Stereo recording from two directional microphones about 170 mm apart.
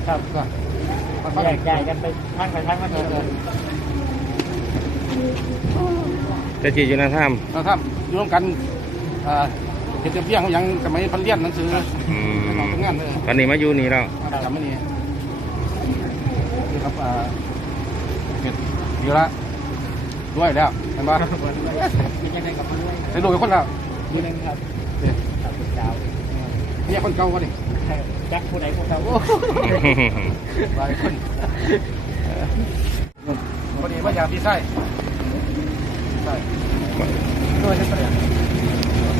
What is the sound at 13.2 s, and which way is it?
Speech, 5° left (ahead or behind).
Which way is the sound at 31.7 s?
90° left.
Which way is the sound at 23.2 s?
5° left (ahead or behind).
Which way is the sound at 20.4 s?
10° left (ahead or behind).